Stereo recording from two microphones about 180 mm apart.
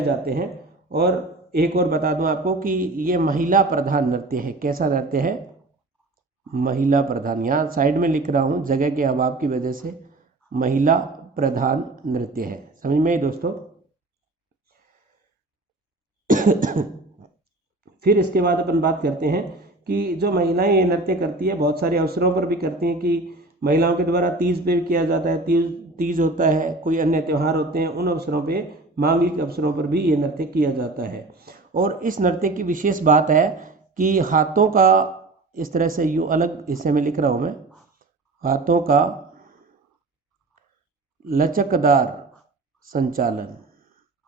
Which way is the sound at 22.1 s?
60° right (ahead or behind).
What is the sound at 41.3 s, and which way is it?
Speech, 50° right (ahead or behind).